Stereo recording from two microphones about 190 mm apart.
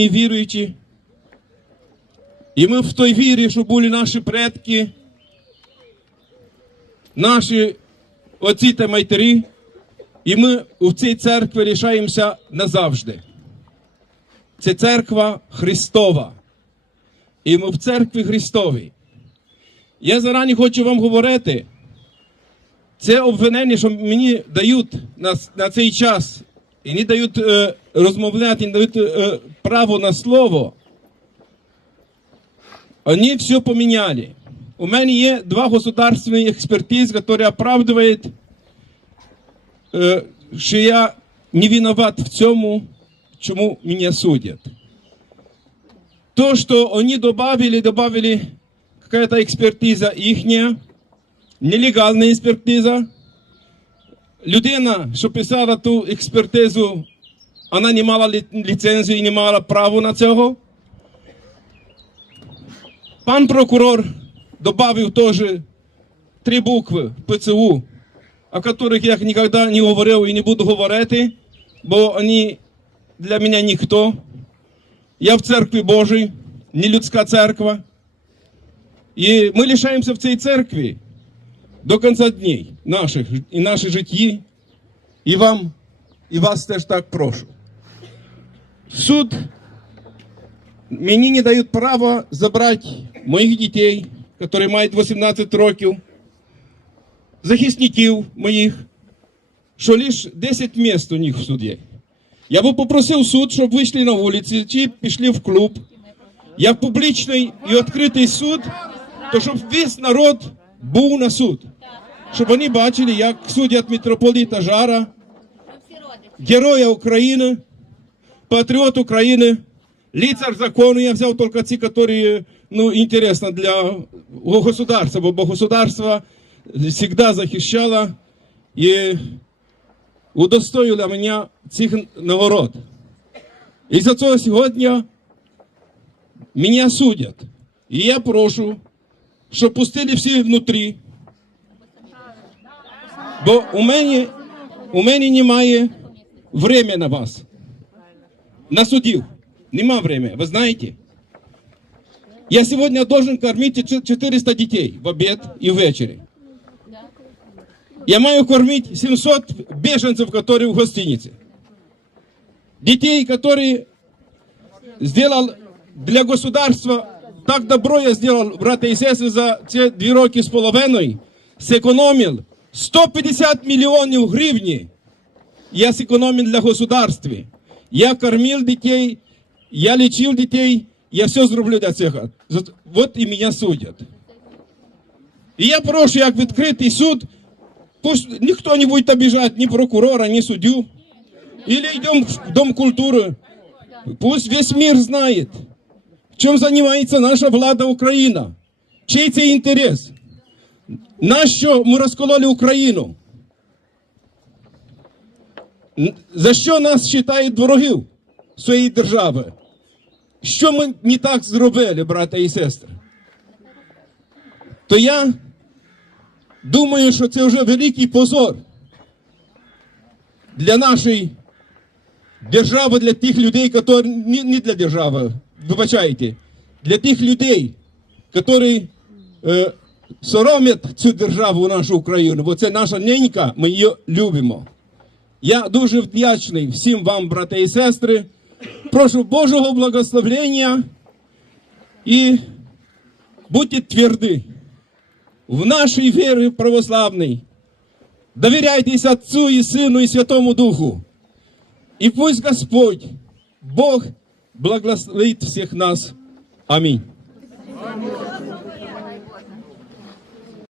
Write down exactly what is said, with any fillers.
віруючі. І ми в той вірі, що були наші предки, наші отці та матері, і ми в цій церкві лишаємося назавжди. Це церква Христова. І ми в церкві Христовій. Я зарані хочу вам говорити, це обвинення, що мені дають на, на цей час, і не дають е, розмовляти, не дають е, право на слово, вони все поміняли. У мене є два государственные экспертизы, которые оправдывают, э, що я не виноват в цьому, чому меня судят. То, что они добавили, добавили какая-то экспертиза ихняя, нелегальная экспертиза. Людина, що писала ту експертизу, вона не мала ліцензію і не мала права на цього. Пан прокурор добавив теж три букви ПЦУ, о которых я ніколи не говорив і не буду говорити, бо вони для мене ніхто. Я в церкві Божій, не людська церква. І ми лишаємося в цій церкві до кінця днів наших і наші житті. І вам, і вас теж так прошу. Суд мені не дають права забрати моїх дітей, які мають вісімнадцять років, захисників моїх, що лише десять місць у них в суді. Я би попросив суд, щоб вийшли на вулиці, чи пішли в клуб. Як публічний і відкритий суд, то щоб весь народ був на суд. Щоб вони бачили, як судять митрополита Жара, героя України, патріот України, лицар закону. Я взяв тільки ці, які, ну, інтересно для государства, бо государство завжди захищало і удостоїло мене цих нагород. І за це сьогодні мене судять. І я прошу, щоб пустили всі внутрі. Бо у мене, у мене немає времени на вас. На судів. Нема времени, ви знаєте? Я сьогодні должен кормити чотириста дітей в обід і ввечері. Я маю кормити сімсот біженців, які в гостиниці. Дітей, які зробив для государства, так добро я зробив, брати і сестри, за ці дві роки з половиною, зекономив сто п'ятдесят мільйонів гривень. Я зекономив для государства. Я кормив дітей, я лечил дітей, я все зроблю для цього. Вот і мене судять. І я прошу, як відкритий суд, пусть ніхто не буде обіжати ні прокурора, ні суддю. Или йдемо в Дом культури. Пусть весь мир знає, чим займається наша влада Україна. Чий це інтерес? Нащо ми розкололи Україну? За що нас вважають ворогів своєї держави? Що ми не так зробили, брата і сестри? То я думаю, що це вже великий позор для нашої держави, для тих людей, які, не для держави, вибачайте, для тих людей, які е, соромлять цю державу, нашу Україну, бо це наша ненька, ми її любимо. Я дуже вдячний всім вам, брати і сестри. Прошу Божого благословення і будьте тверді в нашій вірі православній. Довіряйтесь Отцу і Сину і Святому Духу. І пусть Господь, Бог, благословить всіх нас. Амінь.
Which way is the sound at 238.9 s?
25° right (ahead or behind).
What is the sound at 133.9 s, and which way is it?
A man's voice, 30° right (ahead or behind).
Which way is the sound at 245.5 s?
30° right (ahead or behind).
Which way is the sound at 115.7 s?
30° left (ahead or behind).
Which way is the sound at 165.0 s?
30° right (ahead or behind).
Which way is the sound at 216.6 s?
25° right (ahead or behind).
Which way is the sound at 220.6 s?
25° right (ahead or behind).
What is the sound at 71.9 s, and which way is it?
A man's voice, 35° right (ahead or behind).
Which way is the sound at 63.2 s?
35° right (ahead or behind).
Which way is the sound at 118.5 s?
35° right (ahead or behind).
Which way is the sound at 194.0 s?
30° right (ahead or behind).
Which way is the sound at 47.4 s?
30° right (ahead or behind).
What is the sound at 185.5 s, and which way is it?
A man's voice, 30° right (ahead or behind).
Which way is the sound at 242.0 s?
30° right (ahead or behind).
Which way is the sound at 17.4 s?
30° right (ahead or behind).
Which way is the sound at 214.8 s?
25° right (ahead or behind).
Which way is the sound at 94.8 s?
35° right (ahead or behind).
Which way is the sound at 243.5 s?
30° right (ahead or behind).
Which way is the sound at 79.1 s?
35° right (ahead or behind).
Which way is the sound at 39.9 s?
30° right (ahead or behind).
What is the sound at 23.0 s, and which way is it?
A man's voice, 30° right (ahead or behind).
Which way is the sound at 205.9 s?
25° right (ahead or behind).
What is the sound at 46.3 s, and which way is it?
A man's voice, 30° right (ahead or behind).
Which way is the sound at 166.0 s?
30° right (ahead or behind).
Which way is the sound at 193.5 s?
25° left (ahead or behind).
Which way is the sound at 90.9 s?
10° right (ahead or behind).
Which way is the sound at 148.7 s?
35° right (ahead or behind).